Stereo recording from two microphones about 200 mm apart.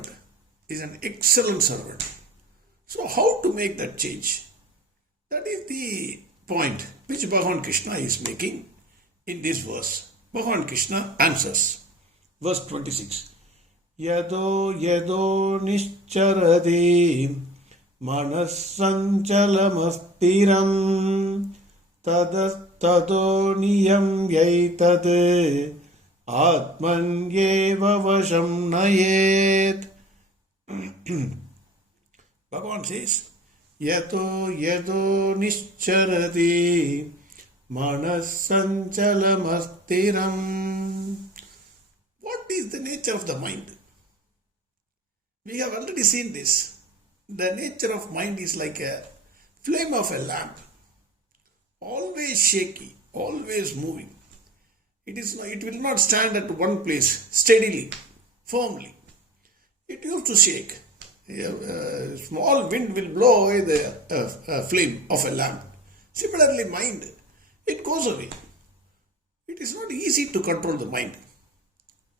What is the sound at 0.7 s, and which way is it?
Speech, 50° right (ahead or behind).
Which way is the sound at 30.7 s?
35° right (ahead or behind).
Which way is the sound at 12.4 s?
30° right (ahead or behind).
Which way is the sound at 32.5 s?
35° right (ahead or behind).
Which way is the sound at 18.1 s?
35° right (ahead or behind).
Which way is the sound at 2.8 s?
45° right (ahead or behind).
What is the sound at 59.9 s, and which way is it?
A woman's voice, 45° right (ahead or behind).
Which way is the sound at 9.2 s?
45° right (ahead or behind).